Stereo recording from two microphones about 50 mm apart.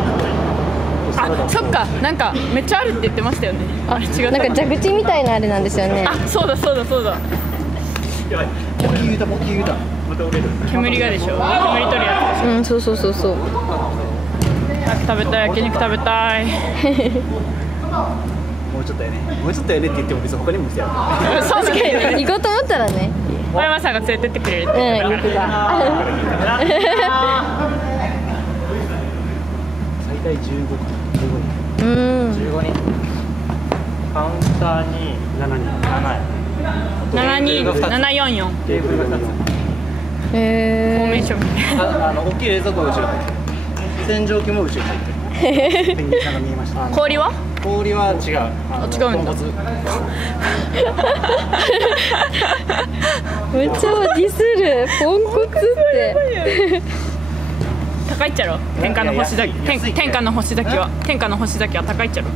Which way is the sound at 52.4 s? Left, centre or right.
Centre.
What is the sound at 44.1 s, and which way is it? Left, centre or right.
Speech, left.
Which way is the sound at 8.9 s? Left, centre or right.
Left.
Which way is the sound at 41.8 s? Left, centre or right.
Left.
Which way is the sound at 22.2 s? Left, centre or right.
Centre.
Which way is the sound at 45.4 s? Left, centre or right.
Centre.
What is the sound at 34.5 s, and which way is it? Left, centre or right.
Speech, left.